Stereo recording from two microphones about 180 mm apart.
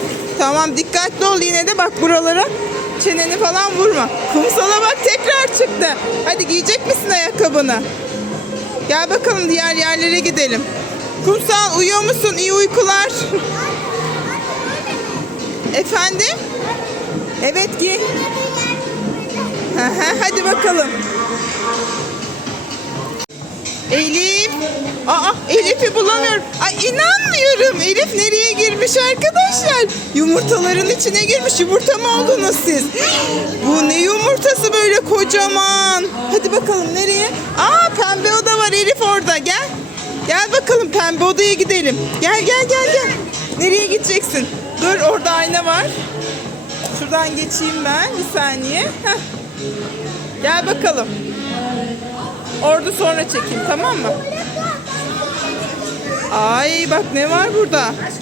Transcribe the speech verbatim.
Tamam, dikkatli ol yine de, bak buralara çeneni falan vurma. Kumsala bak, tekrar çıktı. Hadi giyecek misin ayakkabını? Gel bakalım, diğer yerlere gidelim. Kumsal, uyuyor musun? İyi uykular. Efendim? Evet, giy. Hadi bakalım. Elif. Aa, Elif'i bulamıyorum. Ay, inanmıyorum. Elif nereye girmiş arkadaşlar? Yumurtaların içine girmiş. Yumurta mı oldunuz siz? Bu ne yumurtası böyle kocaman? Hadi bakalım, nereye? Aa, pembe oda var, Elif orada. Gel. Gel bakalım, pembe odaya gidelim. Gel gel gel gel. Nereye gideceksin? Dur, orada ayna var. Şuradan geçeyim ben bir saniye. Heh. Gel bakalım. Orada sonra çekeyim, tamam mı? Ay bak, ne var burada?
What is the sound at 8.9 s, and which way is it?
Speech, 5° right (ahead or behind).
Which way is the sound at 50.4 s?
5° right (ahead or behind).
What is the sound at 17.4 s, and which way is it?
Speech, 15° right (ahead or behind).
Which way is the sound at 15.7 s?
Centre (ahead or behind).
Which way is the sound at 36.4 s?
20° right (ahead or behind).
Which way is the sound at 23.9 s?
5° right (ahead or behind).